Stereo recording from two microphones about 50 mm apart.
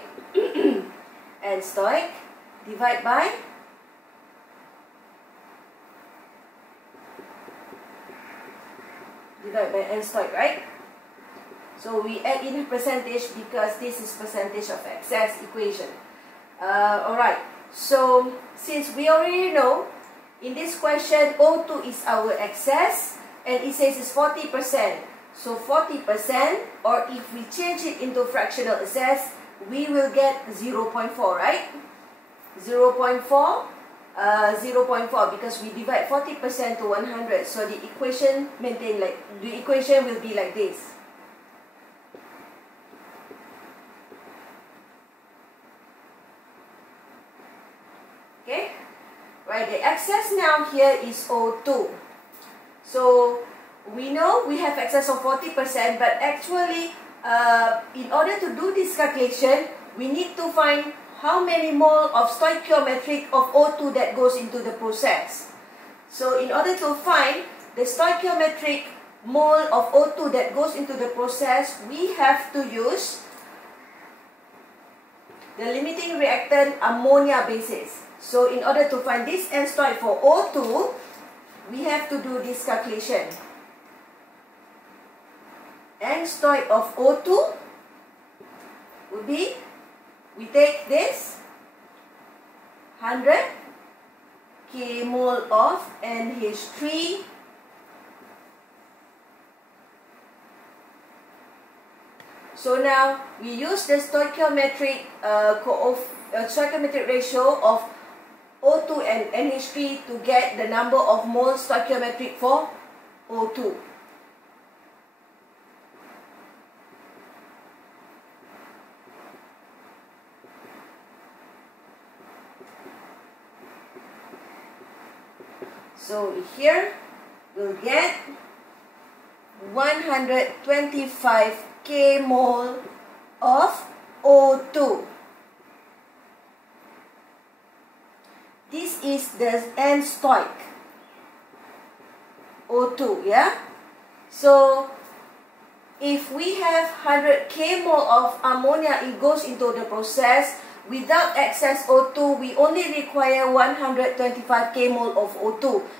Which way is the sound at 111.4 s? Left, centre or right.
Centre.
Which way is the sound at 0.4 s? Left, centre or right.
Centre.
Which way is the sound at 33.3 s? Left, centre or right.
Centre.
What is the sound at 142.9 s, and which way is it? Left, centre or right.
Speech, centre.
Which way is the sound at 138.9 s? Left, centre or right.
Centre.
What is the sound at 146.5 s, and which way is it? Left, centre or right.
A woman's voice, centre.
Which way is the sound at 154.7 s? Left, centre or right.
Centre.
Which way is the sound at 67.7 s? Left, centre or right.
Centre.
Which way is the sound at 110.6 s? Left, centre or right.
Centre.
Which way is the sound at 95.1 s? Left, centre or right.
Centre.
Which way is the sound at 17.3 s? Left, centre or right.
Centre.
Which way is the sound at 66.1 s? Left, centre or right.
Centre.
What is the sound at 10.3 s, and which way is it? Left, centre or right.
A woman's voice, centre.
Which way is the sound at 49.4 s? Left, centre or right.
Centre.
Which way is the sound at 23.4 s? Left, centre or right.
Centre.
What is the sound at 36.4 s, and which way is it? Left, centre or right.
Speech, centre.